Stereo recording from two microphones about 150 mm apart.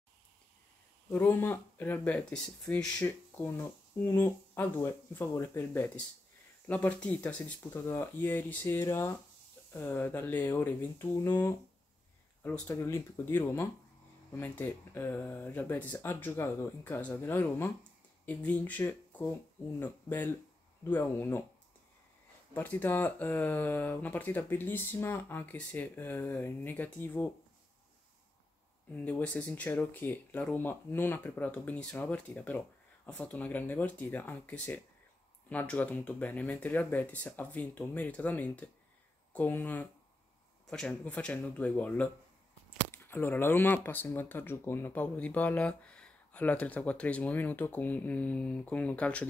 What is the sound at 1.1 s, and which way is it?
Speech, 15° left (ahead or behind).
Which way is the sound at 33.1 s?
5° left (ahead or behind).